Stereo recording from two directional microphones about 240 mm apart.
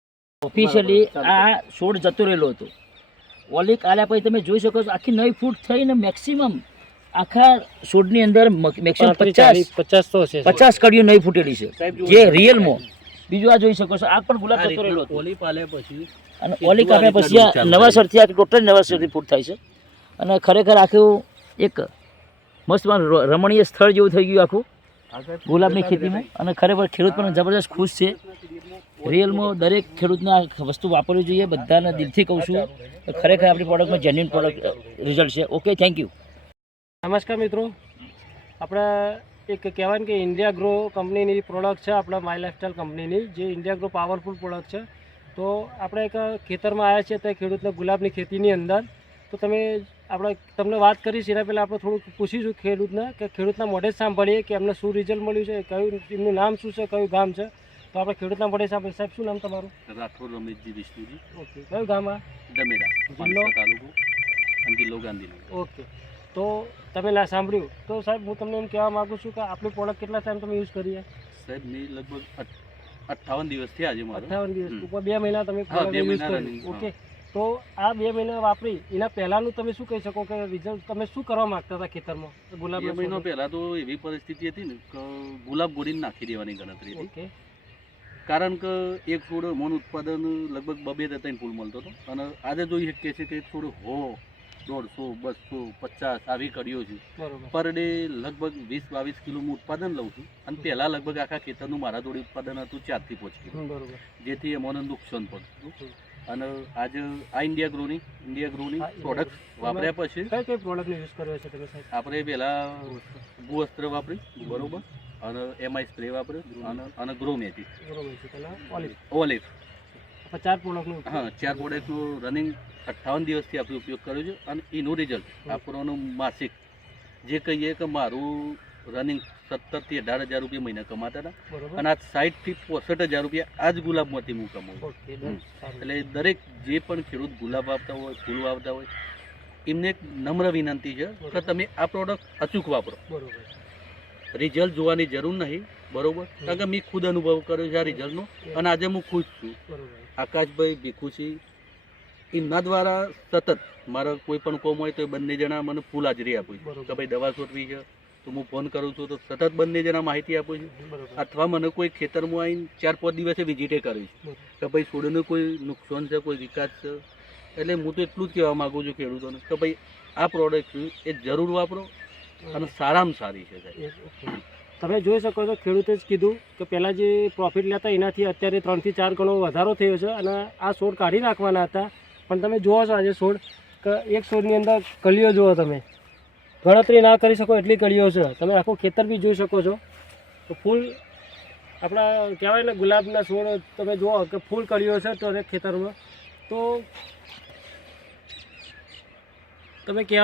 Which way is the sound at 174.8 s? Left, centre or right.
Centre.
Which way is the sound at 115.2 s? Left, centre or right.
Centre.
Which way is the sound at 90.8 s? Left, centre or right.
Centre.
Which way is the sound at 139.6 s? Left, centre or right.
Centre.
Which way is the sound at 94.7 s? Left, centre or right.
Centre.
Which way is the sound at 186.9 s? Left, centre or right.
Left.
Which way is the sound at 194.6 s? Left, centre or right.
Centre.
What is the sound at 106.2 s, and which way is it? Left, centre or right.
A man's voice, centre.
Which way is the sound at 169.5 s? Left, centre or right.
Centre.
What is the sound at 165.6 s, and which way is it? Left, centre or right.
Speech, centre.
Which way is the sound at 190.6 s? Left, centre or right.
Left.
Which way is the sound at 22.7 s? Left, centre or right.
Centre.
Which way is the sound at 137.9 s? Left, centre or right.
Right.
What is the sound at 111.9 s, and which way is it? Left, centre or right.
Speech, centre.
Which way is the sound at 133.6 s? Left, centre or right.
Centre.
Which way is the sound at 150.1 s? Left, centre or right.
Centre.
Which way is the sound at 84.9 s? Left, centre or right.
Centre.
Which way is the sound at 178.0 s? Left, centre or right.
Centre.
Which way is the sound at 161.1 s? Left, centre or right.
Centre.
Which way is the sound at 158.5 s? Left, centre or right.
Centre.